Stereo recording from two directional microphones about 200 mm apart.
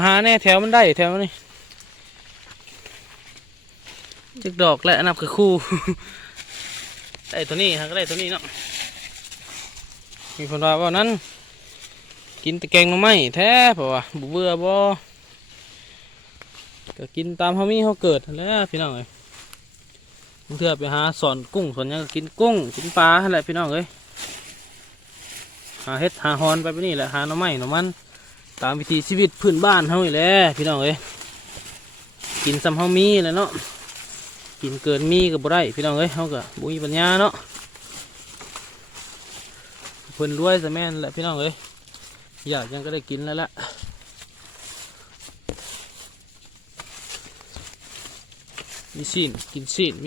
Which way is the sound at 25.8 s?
5° right (ahead or behind).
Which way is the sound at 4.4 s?
15° right (ahead or behind).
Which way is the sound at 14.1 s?
5° left (ahead or behind).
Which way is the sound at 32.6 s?
5° left (ahead or behind).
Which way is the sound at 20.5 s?
25° left (ahead or behind).